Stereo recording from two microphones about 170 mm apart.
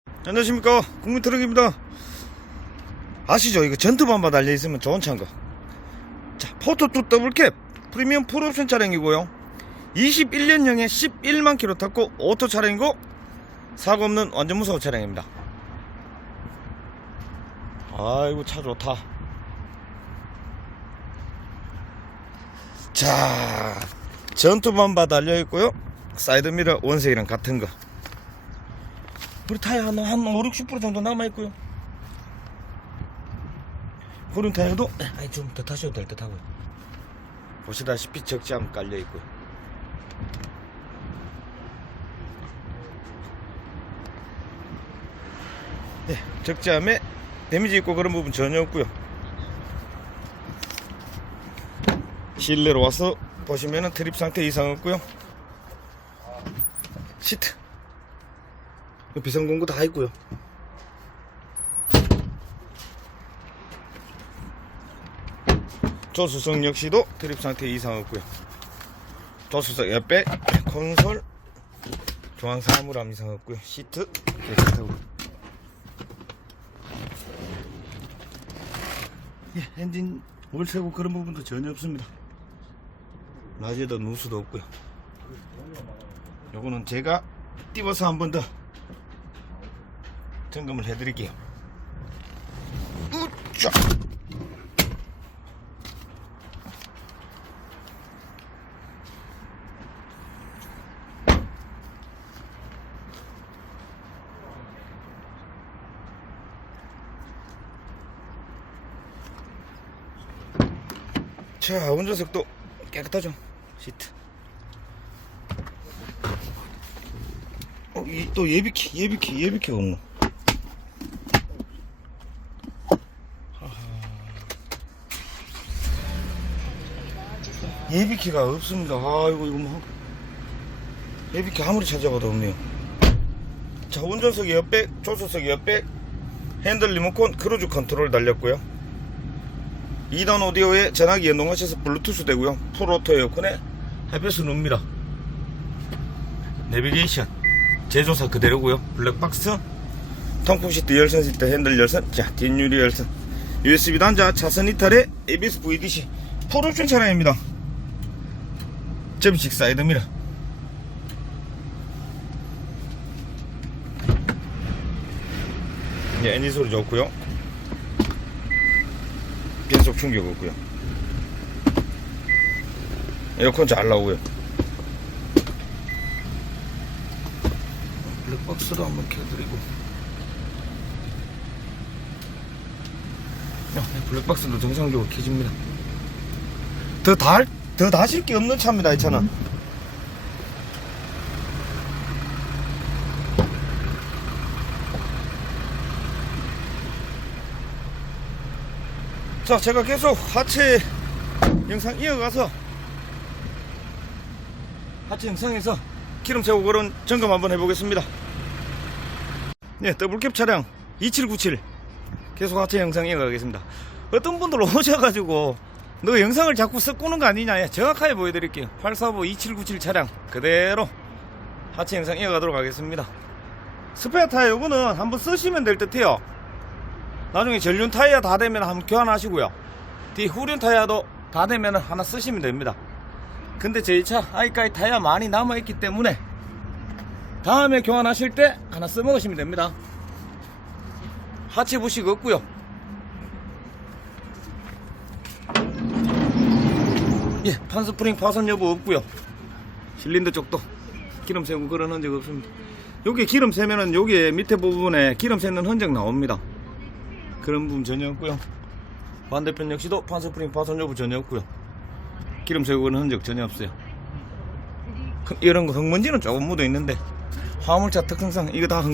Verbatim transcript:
안녕하십니까, 국민트럭입니다. 아시죠? 이거 전투 반바 달려있으면 좋은 차인 거. 자, 포토투 더블캡 프리미엄 풀옵션 차량이고요, 이십일 년형에 십일만 킬로 탔고 오토 차량이고 사고 없는 완전 무사고 차량입니다. 아이고 차 좋다. 자, 전투 반바 달려있고요, 사이드미러 원색이랑 같은거. 우리 타이어 한, 한 오, 육십 퍼센트 정도 남아있고요. 구름 타이어도 아니 좀 더 타셔도 될 듯 하고요. 보시다시피 적재함 깔려있고요. 네, 적재함에 데미지 있고 그런 부분 전혀 없고요. 실내로 와서 보시면은 트립 상태 이상 없고요. 시트 비상공구 다 있고요. 조수석 역시도 트립 상태 이상 없고요. 조수석 옆에 콘솔 조항 사물함 이상 없고요. 시트 깨끗하고. 예, 엔진 월세고 그런 부분도 전혀 없습니다. 낮에도 누수도 없고요. 요거는 제가 띄워서 한 번 더 점검을 해드릴게요. 으쌰! 자, 운전석도 깨끗하죠? 시트. 어, 이 또 예비키, 예비키, 예비키가 없노? 예비키가 없습니다. 아이고, 이거 뭐. 예비키 아무리 찾아봐도 없네요. 자, 운전석 옆에, 조수석 옆에 핸들 리모컨 크루즈 컨트롤 달렸고요. 이 단 오디오에 전화기 연동하셔서 블루투스 되고요. 풀오토 에어컨에 햇볕은 옵니다. 내비게이션 제조사 그대로고요. 블랙박스, 통풍 시트, 열선 시트, 핸들 열선, 자, 뒷유리 열선, 유에스비 단자, 차선 이탈에 에이비에스 브이디씨 풀옵션 차량입니다. 점식 사이드미러, 네, 엔진 소리 좋고요. 변속 충격 없고요. 에어컨 잘 나오고요. 블랙박스도 한번 켜드리고, 블랙박스도 정상적으로 켜집니다. 더 달, 더 다실 게 없는 차입니다, 이 차는. 자, 제가 계속 하체 영상 이어가서 하체 영상에서 기름 채우고 그런 점검 한번 해보겠습니다. 네, 더블캡 차량 이칠구칠 계속 하체 영상 이어가겠습니다. 어떤 분들 오셔가지고 너 영상을 자꾸 섞고는 거 아니냐, 정확하게 보여드릴게요. 팔사오 이칠구칠 차량 그대로 하체 영상 이어가도록 하겠습니다. 스페어 타이어 요거는 한번 쓰시면 될 듯해요. 나중에 전륜 타이어 다 되면 한번 교환하시고요. 뒤 후륜 타이어도 다 되면 하나 쓰시면 됩니다. 근데 저희 차 아직까지 타이어 많이 남아있기 때문에 다음에 교환하실 때 하나 써먹으시면 됩니다. 하체 부식 없고요. 예, 판스프링 파손 여부 없고요. 실린더 쪽도 기름 새고 그런 흔적 없습니다. 여기 기름 새면은 여기 밑에 부분에 기름 새는 흔적 나옵니다. 그런 부분 전혀 없고요. 반대편 역시도 판스프링 파손 여부 전혀 없고요. 기름 새고 그런 흔적 전혀 없어요. 이런 거 흙먼지는 조금 묻어 있는데 화물차 특성상 이거 다 흙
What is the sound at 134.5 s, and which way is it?
Speech, 20° left (ahead or behind).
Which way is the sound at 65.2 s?
65° left (ahead or behind).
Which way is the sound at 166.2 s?
Centre (ahead or behind).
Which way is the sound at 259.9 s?
15° right (ahead or behind).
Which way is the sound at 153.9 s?
10° left (ahead or behind).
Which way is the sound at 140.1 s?
25° left (ahead or behind).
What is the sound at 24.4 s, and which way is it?
Speech, 20° left (ahead or behind).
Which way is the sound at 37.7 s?
Centre (ahead or behind).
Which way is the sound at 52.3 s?
35° left (ahead or behind).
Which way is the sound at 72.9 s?
10° left (ahead or behind).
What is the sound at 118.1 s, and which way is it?
Speech, 40° left (ahead or behind).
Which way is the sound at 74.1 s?
75° left (ahead or behind).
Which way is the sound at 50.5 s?
35° left (ahead or behind).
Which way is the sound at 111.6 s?
15° left (ahead or behind).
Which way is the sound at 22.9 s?
20° left (ahead or behind).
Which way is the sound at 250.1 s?
10° left (ahead or behind).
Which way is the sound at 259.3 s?
Centre (ahead or behind).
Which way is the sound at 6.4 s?
10° left (ahead or behind).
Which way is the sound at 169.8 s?
20° left (ahead or behind).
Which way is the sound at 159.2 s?
Centre (ahead or behind).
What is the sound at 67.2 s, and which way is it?
Speech, centre (ahead or behind).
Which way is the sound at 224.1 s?
5° left (ahead or behind).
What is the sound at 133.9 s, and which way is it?
Speech, 25° left (ahead or behind).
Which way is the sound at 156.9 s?
15° left (ahead or behind).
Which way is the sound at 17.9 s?
5° right (ahead or behind).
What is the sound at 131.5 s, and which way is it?
Speech, 35° left (ahead or behind).